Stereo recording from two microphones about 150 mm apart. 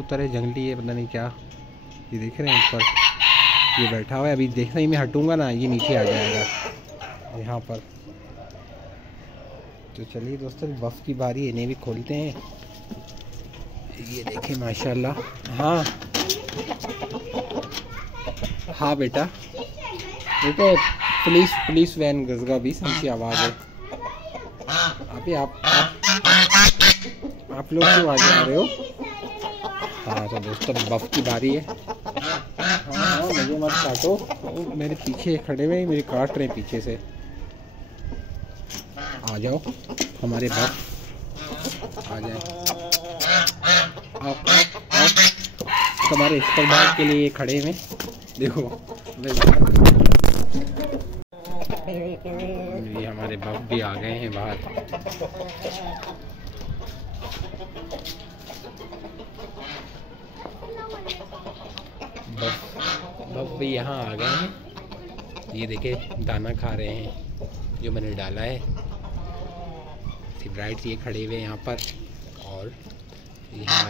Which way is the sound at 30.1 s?
10° right (ahead or behind).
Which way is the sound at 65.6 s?
Centre (ahead or behind).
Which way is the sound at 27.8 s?
30° left (ahead or behind).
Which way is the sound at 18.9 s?
10° right (ahead or behind).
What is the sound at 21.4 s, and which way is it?
Speech, 10° right (ahead or behind).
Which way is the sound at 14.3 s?
20° right (ahead or behind).